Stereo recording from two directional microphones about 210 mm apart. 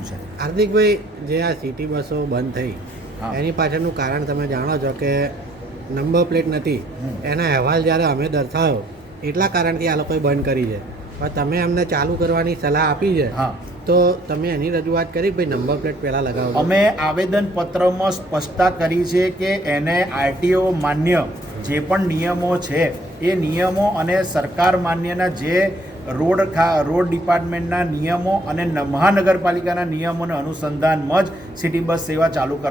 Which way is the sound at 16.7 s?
5° right (ahead or behind).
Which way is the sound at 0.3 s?
50° right (ahead or behind).